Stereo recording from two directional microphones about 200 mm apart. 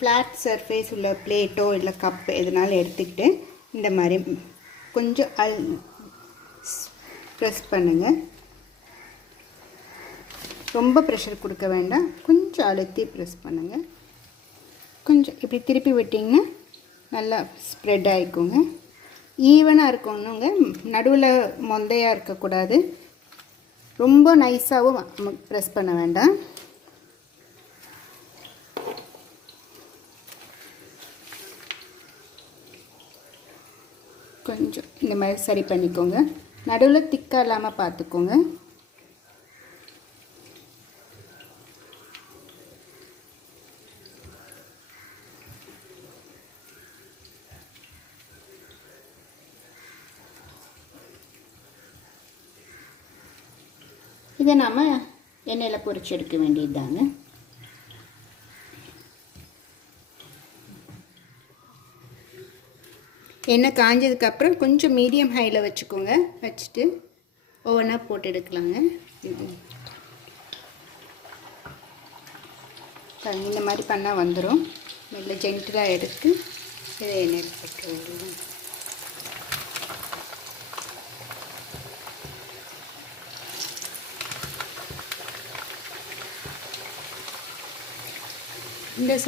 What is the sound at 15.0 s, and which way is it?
A woman's voice, 20° left (ahead or behind).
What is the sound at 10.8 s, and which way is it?
Speech, 20° left (ahead or behind).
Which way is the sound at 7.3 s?
25° left (ahead or behind).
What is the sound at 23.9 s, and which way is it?
A woman's voice, 20° left (ahead or behind).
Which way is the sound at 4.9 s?
25° left (ahead or behind).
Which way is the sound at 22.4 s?
25° left (ahead or behind).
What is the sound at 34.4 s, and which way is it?
A woman's voice, 30° left (ahead or behind).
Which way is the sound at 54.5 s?
35° left (ahead or behind).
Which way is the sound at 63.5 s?
55° left (ahead or behind).